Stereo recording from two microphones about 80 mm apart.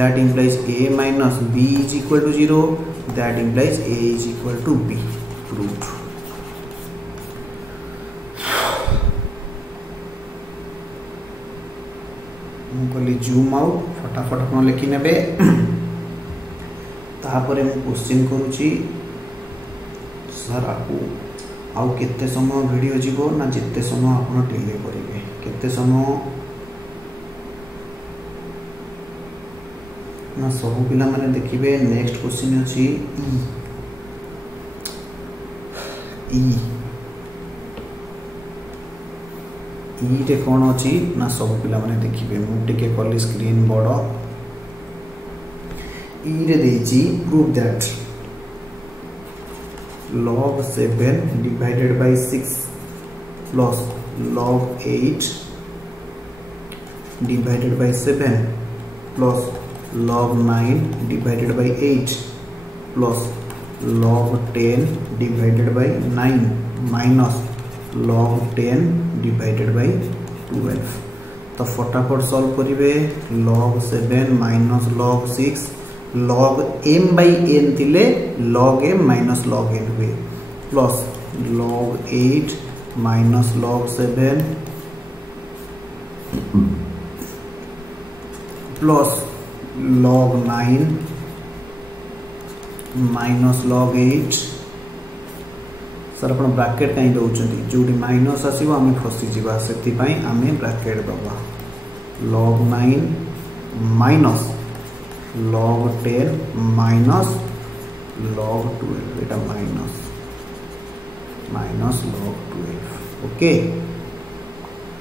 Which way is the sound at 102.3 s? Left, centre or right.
Right.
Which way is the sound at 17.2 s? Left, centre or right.
Right.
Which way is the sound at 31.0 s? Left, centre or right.
Right.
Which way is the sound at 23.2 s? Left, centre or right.
Right.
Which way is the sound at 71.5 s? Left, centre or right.
Right.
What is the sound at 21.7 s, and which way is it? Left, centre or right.
A man's voice, right.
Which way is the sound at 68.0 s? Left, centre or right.
Right.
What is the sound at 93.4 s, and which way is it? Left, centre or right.
Speech, right.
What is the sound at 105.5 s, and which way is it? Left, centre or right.
Speech, right.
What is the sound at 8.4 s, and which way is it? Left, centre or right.
Gasp, centre.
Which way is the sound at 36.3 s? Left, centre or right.
Right.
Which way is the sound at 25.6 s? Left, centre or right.
Right.